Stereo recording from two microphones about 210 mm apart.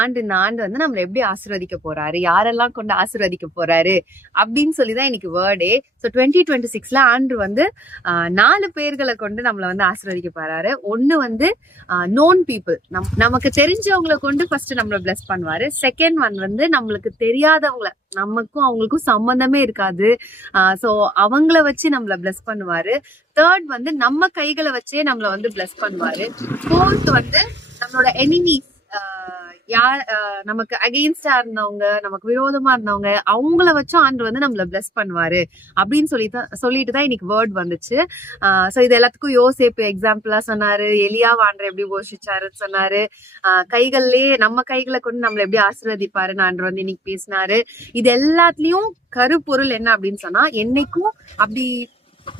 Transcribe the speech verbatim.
ஆண்டு இந்த ஆண்டு வந்து நம்மளை எப்படி ஆசீர்வதிக்க போறாரு, யாரெல்லாம் கொண்டு ஆசீர்வதிக்க போறாரு அப்படின்னு சொல்லிதான் இன்னைக்கு வேர்டே. ஸோ டுவெண்ட்டி டுவெண்ட்டி சிக்ஸ்ல ஆண்டு வந்து ஆஹ் நாலு பேர்களை கொண்டு நம்மளை வந்து ஆசீர்வதிக்க போறாரு. ஒண்ணு வந்து நோன் பீப்புள், நம் நமக்கு தெரிஞ்சவங்களை கொண்டு ஃபர்ஸ்ட் நம்மளை பிளஸ் பண்ணுவாரு. செகண்ட் ஒன் வந்து நம்மளுக்கு தெரியாதவங்களை, நமக்கும் அவங்களுக்கும் சம்பந்தமே இருக்காது, ஆஹ் சோ அவங்கள வச்சு நம்மள பிளஸ் பண்ணுவாரு. தேர்ட் வந்து நம்ம கைகளை வச்சே நம்மள வந்து பிளஸ் பண்ணுவாரு. ஃபோர்த் வந்து நம்மளோட எனிமீஸ், யார் நமக்கு அகெயின்ஸ்டா இருந்தவங்க, நமக்கு விரோதமா இருந்தவங்க, அவங்கள வச்சும் ஆண்டு வந்து நம்மள பிளஸ் பண்ணுவாரு அப்படின்னு சொல்லிதான் சொல்லிட்டு தான் இன்னைக்கு வேர்ட் வந்துச்சு. ஆஹ் சோ இது எல்லாத்துக்கும் யோசேப்பு எக்ஸாம்பிளா சொன்னாரு, எலியா ஆண்டரை எப்படி போஷிச்சாருன்னு சொன்னாரு, ஆஹ் கைகள்லயே நம்ம கைகளை கொண்டு நம்மள எப்படி ஆசீர்வதிப்பாருன்னு ஆண்டு வந்து இன்னைக்கு பேசினாரு. இது எல்லாத்துலயும் கருப்பொருள் என்ன அப்படின்னு சொன்னா, என்னைக்கும் அப்படி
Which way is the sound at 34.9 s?
10° right (ahead or behind).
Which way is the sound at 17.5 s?
10° right (ahead or behind).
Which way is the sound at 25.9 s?
20° left (ahead or behind).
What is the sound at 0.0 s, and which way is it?
Speech, 10° right (ahead or behind).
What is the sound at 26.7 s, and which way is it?
A woman's voice, 10° right (ahead or behind).